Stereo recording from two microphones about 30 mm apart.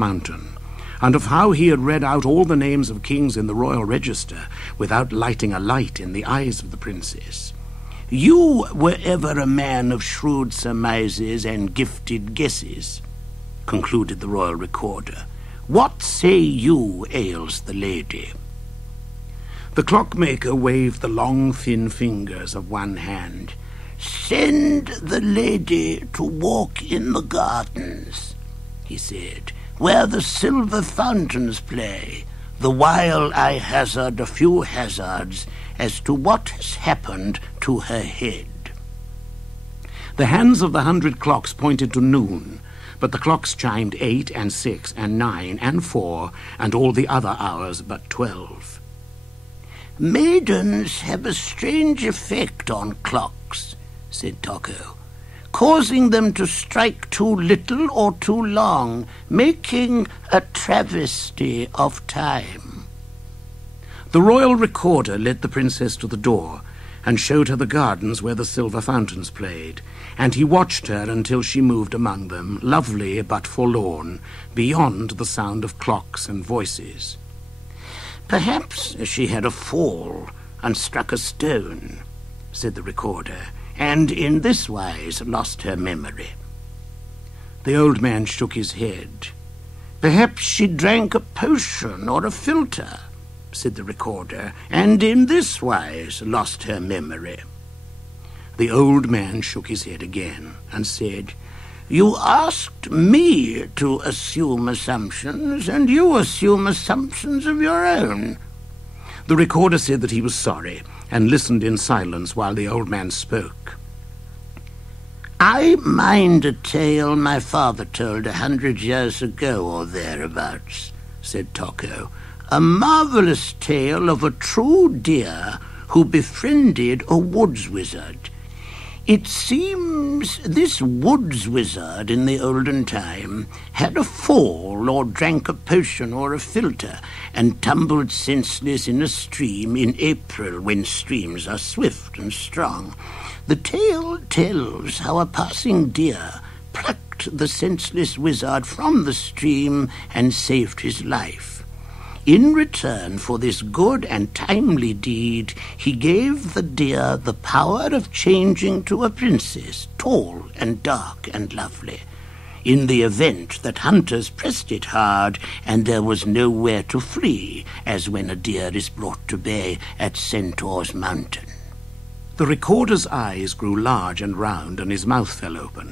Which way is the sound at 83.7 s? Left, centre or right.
Centre.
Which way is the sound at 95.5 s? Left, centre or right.
Right.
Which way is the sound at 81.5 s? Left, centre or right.
Right.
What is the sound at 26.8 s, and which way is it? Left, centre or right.
Speech, right.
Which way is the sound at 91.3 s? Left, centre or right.
Right.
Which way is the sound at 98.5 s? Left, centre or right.
Centre.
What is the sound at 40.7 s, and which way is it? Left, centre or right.
Speech, centre.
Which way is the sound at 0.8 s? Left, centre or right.
Right.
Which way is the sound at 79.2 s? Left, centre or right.
Centre.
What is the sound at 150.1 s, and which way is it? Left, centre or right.
Speech, right.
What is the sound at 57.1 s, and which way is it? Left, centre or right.
Speech, right.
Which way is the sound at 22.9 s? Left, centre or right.
Centre.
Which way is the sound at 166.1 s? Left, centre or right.
Right.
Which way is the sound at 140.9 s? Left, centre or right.
Centre.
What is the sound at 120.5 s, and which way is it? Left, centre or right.
Speech, right.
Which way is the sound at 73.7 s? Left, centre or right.
Centre.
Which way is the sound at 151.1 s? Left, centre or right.
Right.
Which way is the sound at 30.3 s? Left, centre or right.
Centre.